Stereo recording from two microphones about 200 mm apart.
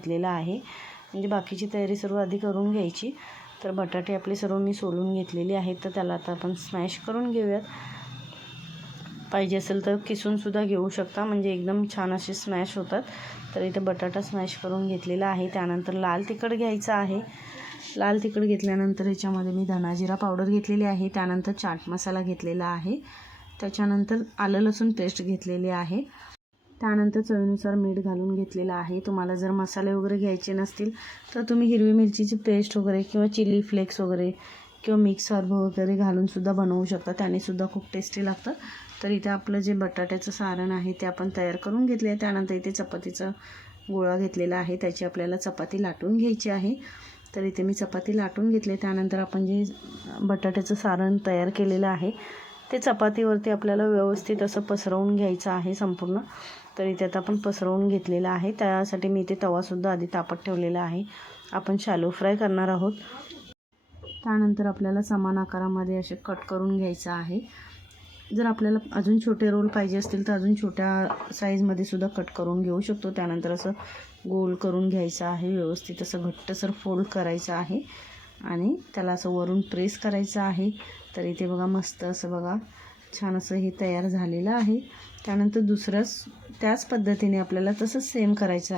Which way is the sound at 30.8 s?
10° right (ahead or behind).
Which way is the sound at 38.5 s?
Centre (ahead or behind).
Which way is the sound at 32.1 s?
10° left (ahead or behind).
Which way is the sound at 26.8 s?
10° right (ahead or behind).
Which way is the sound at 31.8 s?
10° right (ahead or behind).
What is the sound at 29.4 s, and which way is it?
Speech, centre (ahead or behind).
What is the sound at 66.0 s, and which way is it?
Speech, 5° right (ahead or behind).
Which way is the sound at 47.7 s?
5° left (ahead or behind).